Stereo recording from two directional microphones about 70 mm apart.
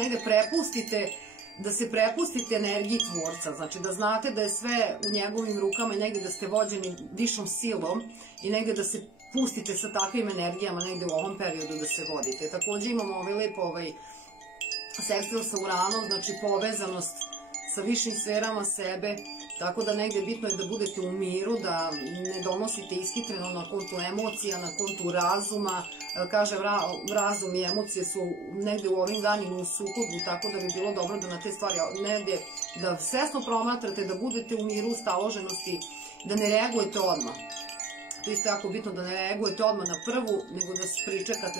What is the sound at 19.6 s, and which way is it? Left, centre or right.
Speech, right.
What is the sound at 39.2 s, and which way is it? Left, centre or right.
Speech, right.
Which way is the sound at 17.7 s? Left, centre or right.
Right.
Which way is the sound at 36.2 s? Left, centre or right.
Right.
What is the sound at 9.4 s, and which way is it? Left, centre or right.
Speech, right.